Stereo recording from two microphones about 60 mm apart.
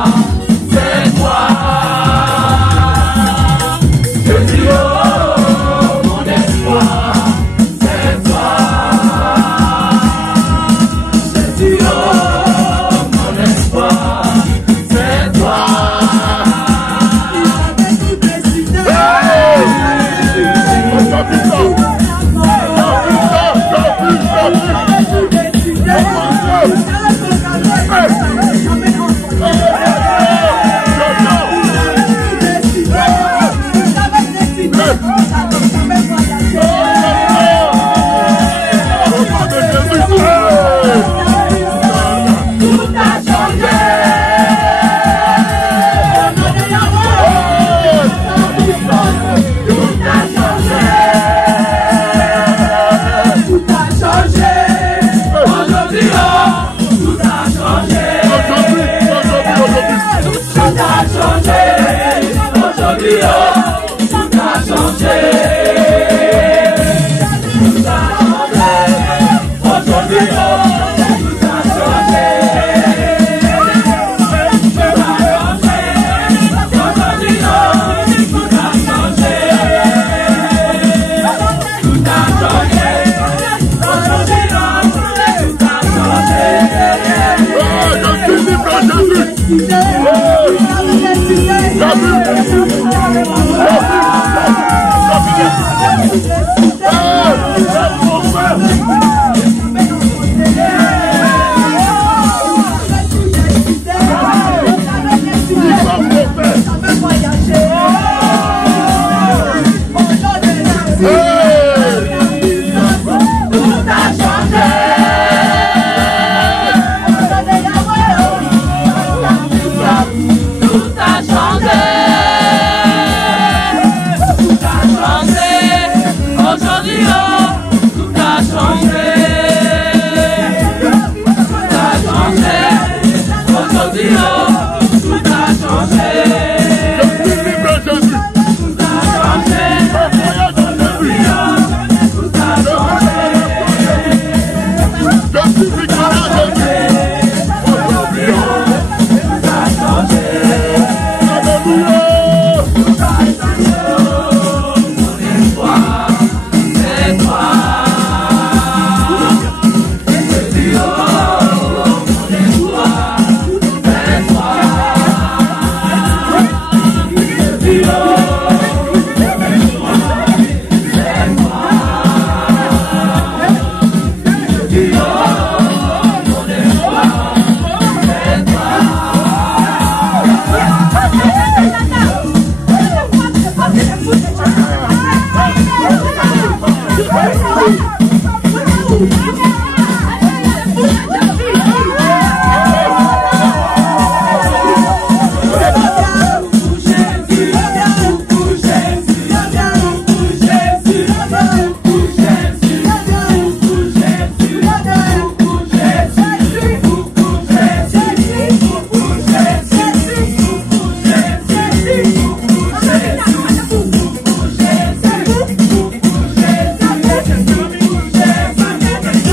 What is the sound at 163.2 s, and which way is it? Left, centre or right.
Music, right.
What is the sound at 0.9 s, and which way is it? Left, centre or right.
Music, centre.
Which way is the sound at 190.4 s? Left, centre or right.
Centre.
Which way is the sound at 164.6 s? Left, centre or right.
Centre.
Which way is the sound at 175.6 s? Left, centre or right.
Right.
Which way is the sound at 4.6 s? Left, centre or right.
Right.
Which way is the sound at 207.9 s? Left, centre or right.
Right.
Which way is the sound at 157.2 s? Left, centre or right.
Right.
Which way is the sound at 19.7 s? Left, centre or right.
Right.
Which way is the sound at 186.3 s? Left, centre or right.
Centre.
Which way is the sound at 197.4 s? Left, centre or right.
Right.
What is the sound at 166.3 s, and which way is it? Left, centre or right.
Music, right.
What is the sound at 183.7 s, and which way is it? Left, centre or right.
Music, right.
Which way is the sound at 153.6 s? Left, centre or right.
Right.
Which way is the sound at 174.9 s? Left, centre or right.
Right.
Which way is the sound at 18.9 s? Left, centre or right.
Centre.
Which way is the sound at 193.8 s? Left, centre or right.
Right.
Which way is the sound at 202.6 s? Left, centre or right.
Right.